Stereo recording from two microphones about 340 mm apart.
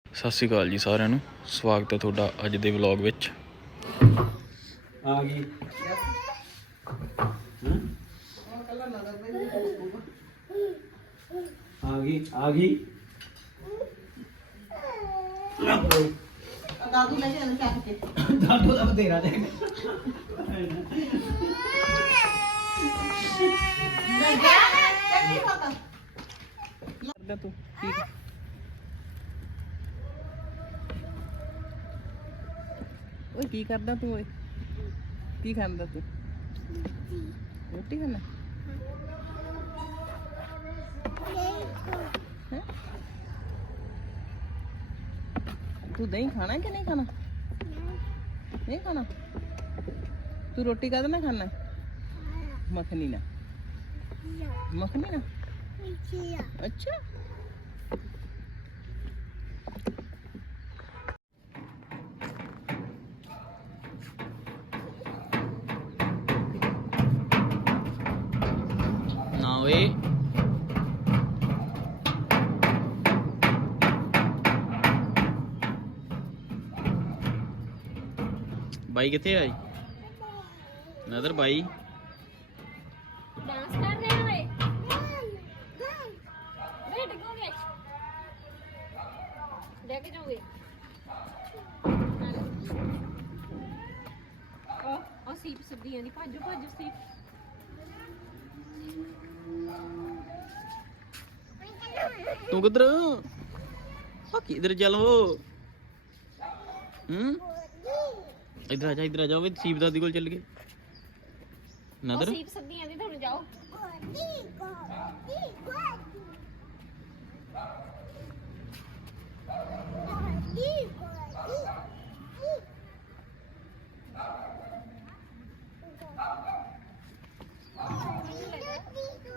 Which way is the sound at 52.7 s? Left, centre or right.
Left.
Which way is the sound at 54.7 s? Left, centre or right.
Left.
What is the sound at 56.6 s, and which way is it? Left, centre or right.
Speech, left.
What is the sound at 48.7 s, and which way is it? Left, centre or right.
Speech, left.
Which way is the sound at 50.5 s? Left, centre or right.
Left.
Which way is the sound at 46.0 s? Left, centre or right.
Left.